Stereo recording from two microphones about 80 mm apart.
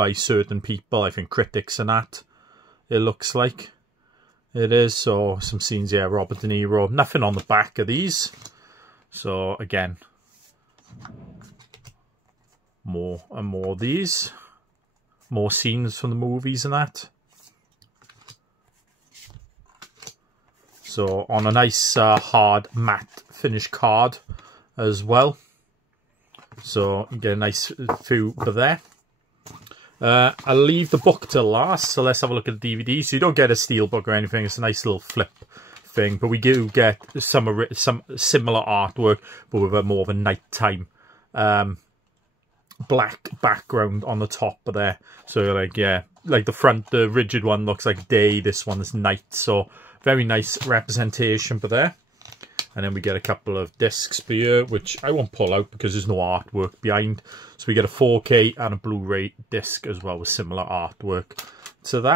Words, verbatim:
by certain people, I think critics and that, it looks like it is. So some scenes here, Robert De Niro, nothing on the back of these. So again, more and more of these, more scenes from the movies and that. So on a nice uh, hard matte finish card as well. So you get a nice few there. Uh, I'll leave the book till last, so let's have a look at the D V D. So you don't get a steel book or anything, it's a nice little flip thing, but we do get some some similar artwork, but with a more of a nighttime um, black background on the top of there. So like, yeah, like the front, the rigid one looks like day, this one is night, so very nice representation for there. And then we get a couple of discs per year, which I won't pull out because there's no artwork behind. So we get a four K and a Blu-ray disc as well with similar artwork to that.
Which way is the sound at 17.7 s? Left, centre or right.
Right.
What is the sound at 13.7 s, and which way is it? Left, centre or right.
Speech, right.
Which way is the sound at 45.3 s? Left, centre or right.
Centre.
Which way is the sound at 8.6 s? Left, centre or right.
Right.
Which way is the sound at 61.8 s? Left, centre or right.
Right.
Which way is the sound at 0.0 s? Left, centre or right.
Right.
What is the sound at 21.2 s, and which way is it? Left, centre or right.
Speech, right.